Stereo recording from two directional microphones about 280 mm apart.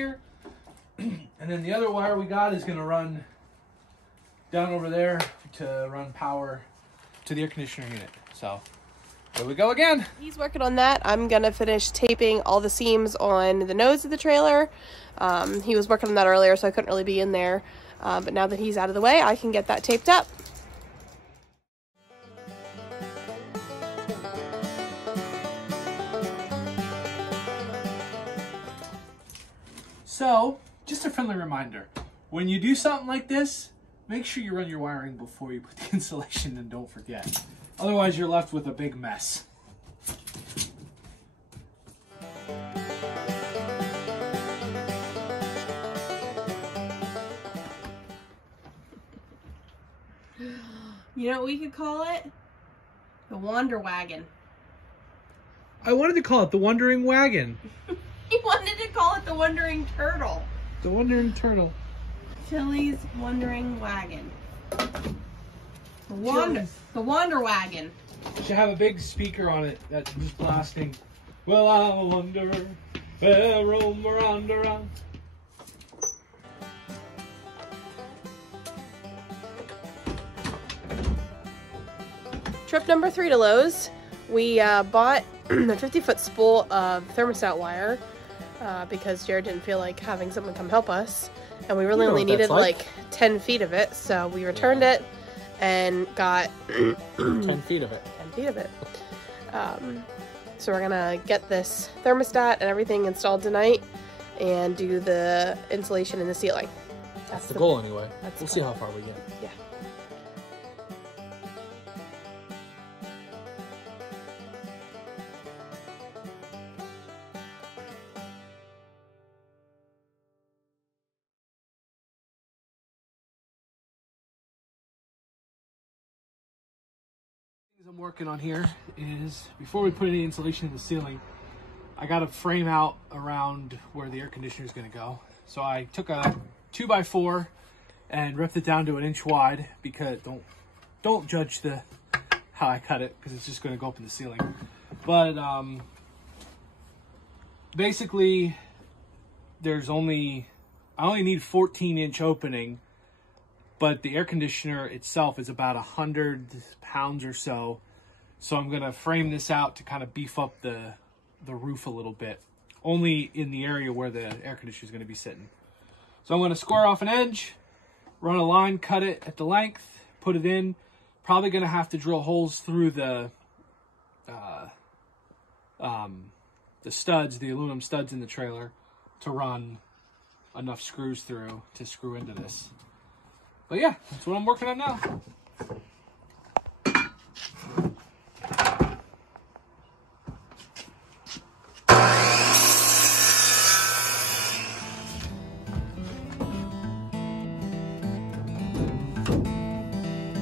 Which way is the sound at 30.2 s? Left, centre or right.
Centre.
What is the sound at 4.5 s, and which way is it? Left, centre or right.
Speech, centre.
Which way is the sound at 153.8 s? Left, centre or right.
Centre.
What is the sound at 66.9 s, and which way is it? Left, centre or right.
A woman's voice, centre.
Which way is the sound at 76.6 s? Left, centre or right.
Centre.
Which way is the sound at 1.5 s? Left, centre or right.
Centre.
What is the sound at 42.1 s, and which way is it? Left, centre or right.
Music, centre.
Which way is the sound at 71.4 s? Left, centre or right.
Left.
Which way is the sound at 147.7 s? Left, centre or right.
Centre.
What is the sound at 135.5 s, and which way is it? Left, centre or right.
Speech, centre.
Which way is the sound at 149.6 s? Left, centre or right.
Centre.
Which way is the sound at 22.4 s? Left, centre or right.
Centre.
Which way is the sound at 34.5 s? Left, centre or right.
Centre.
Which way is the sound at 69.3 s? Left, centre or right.
Left.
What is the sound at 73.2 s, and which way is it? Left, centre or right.
Music, left.